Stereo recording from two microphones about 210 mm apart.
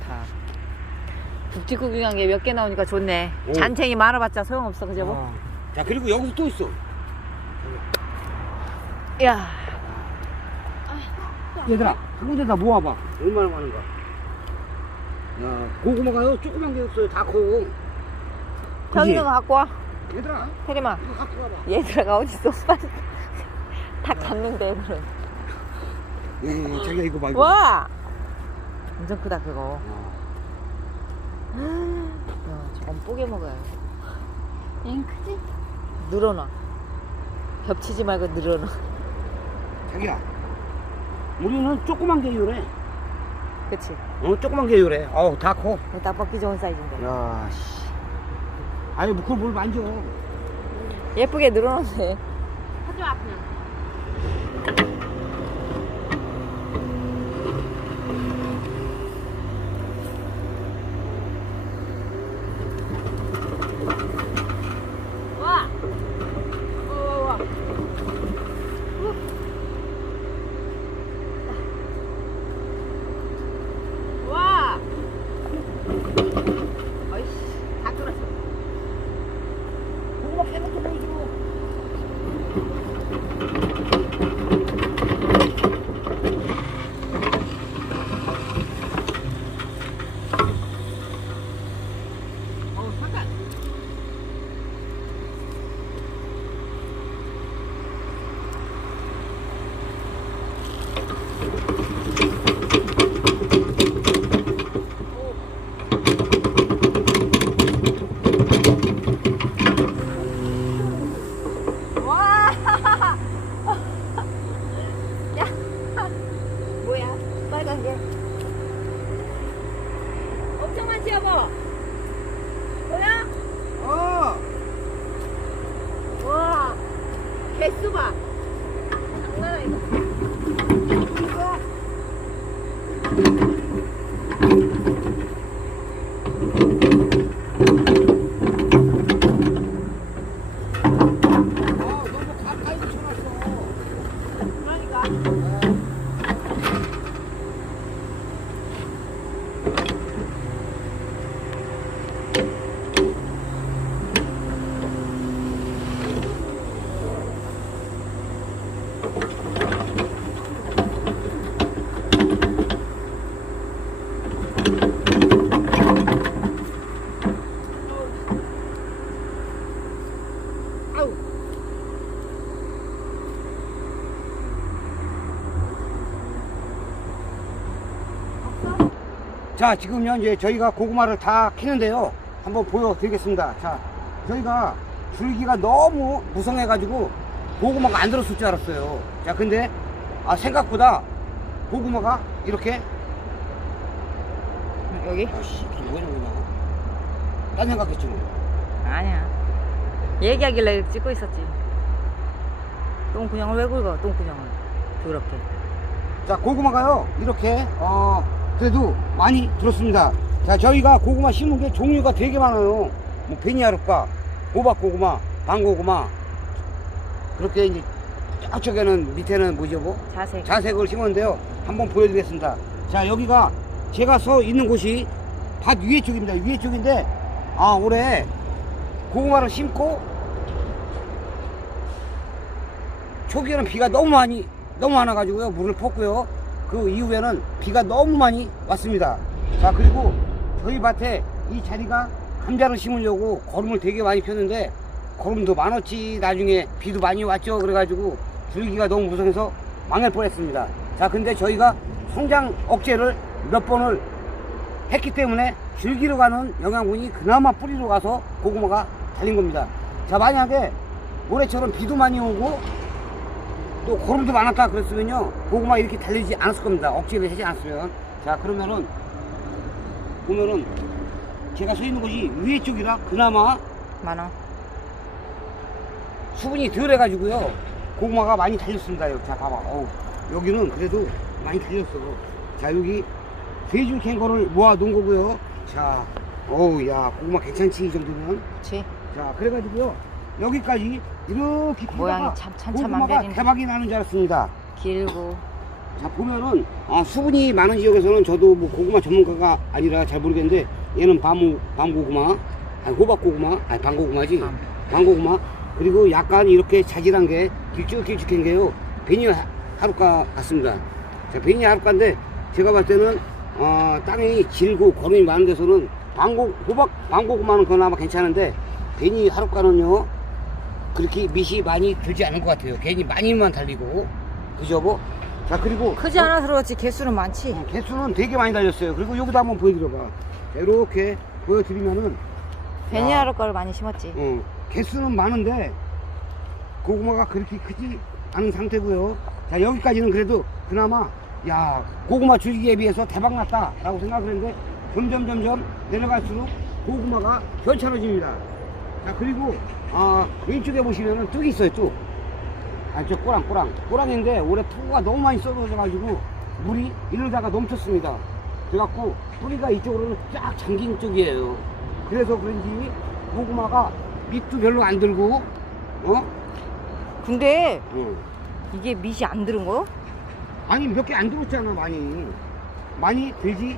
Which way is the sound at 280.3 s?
40° left (ahead or behind).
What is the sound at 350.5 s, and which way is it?
Speech, 40° left (ahead or behind).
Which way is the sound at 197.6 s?
30° left (ahead or behind).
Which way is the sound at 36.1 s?
20° right (ahead or behind).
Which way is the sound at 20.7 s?
Centre (ahead or behind).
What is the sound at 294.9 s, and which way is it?
Speech, centre (ahead or behind).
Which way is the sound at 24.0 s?
15° right (ahead or behind).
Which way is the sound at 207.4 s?
20° left (ahead or behind).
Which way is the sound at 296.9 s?
45° left (ahead or behind).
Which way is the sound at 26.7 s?
20° right (ahead or behind).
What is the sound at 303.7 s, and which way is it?
Speech, 45° left (ahead or behind).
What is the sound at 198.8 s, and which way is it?
Speech, 10° right (ahead or behind).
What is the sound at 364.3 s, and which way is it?
Speech, 45° left (ahead or behind).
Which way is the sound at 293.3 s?
40° left (ahead or behind).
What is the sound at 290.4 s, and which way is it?
Speech, 35° left (ahead or behind).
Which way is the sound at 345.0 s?
35° left (ahead or behind).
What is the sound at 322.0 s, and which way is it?
Speech, 45° left (ahead or behind).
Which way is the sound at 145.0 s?
Centre (ahead or behind).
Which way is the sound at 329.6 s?
25° left (ahead or behind).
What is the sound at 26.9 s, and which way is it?
Speech, 35° right (ahead or behind).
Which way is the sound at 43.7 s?
15° right (ahead or behind).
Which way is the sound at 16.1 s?
50° right (ahead or behind).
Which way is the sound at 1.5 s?
20° right (ahead or behind).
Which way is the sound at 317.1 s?
5° left (ahead or behind).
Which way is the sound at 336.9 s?
45° left (ahead or behind).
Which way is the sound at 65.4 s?
15° left (ahead or behind).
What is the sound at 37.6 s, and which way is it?
Speech, 20° right (ahead or behind).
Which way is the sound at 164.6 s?
5° right (ahead or behind).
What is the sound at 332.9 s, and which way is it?
Speech, 5° left (ahead or behind).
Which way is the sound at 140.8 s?
10° right (ahead or behind).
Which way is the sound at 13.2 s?
50° right (ahead or behind).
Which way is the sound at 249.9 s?
15° left (ahead or behind).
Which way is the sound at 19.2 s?
15° right (ahead or behind).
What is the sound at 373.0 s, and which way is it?
Speech, 40° left (ahead or behind).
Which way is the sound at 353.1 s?
30° left (ahead or behind).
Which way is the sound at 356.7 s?
25° left (ahead or behind).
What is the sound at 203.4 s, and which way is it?
Speech, 10° right (ahead or behind).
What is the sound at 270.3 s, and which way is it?
Speech, 35° left (ahead or behind).